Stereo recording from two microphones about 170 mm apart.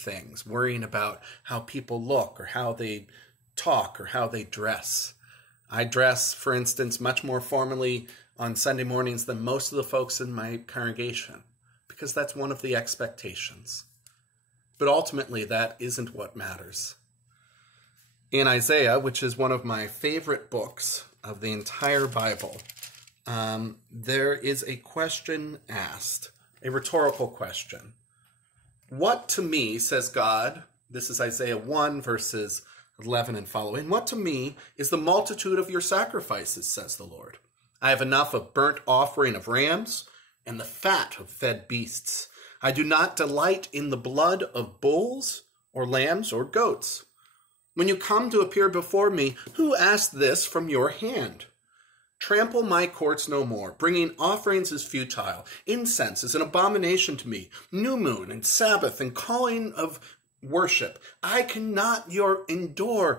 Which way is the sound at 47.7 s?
10° right (ahead or behind).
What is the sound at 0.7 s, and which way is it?
Speech, 5° right (ahead or behind).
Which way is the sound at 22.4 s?
55° right (ahead or behind).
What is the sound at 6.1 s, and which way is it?
Speech, 65° right (ahead or behind).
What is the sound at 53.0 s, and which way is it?
Speech, 10° right (ahead or behind).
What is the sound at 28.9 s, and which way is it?
Speech, 15° right (ahead or behind).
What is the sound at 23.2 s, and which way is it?
Speech, 15° right (ahead or behind).